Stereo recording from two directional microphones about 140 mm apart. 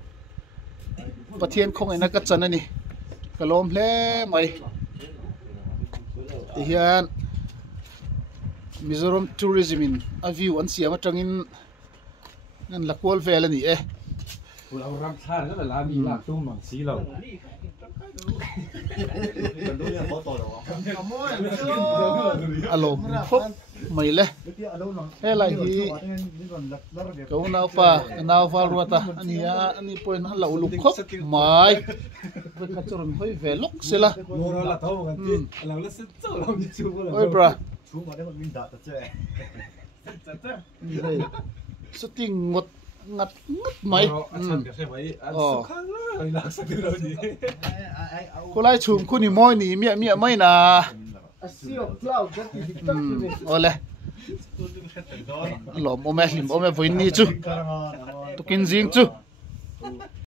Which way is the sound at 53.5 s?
20° right (ahead or behind).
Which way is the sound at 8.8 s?
30° right (ahead or behind).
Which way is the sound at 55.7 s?
5° right (ahead or behind).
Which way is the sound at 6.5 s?
25° right (ahead or behind).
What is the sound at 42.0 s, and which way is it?
Speech, 30° right (ahead or behind).